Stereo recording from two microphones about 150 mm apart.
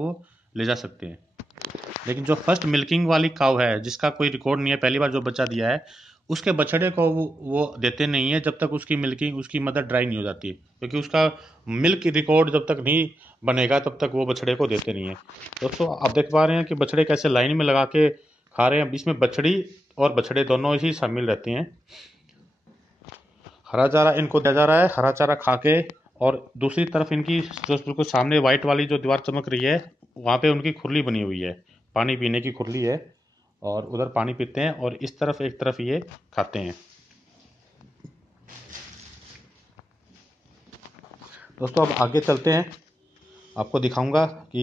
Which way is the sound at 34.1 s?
5° right (ahead or behind).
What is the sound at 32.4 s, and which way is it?
Speech, 20° right (ahead or behind).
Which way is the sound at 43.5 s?
Centre (ahead or behind).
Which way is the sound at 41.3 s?
10° right (ahead or behind).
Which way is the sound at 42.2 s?
20° right (ahead or behind).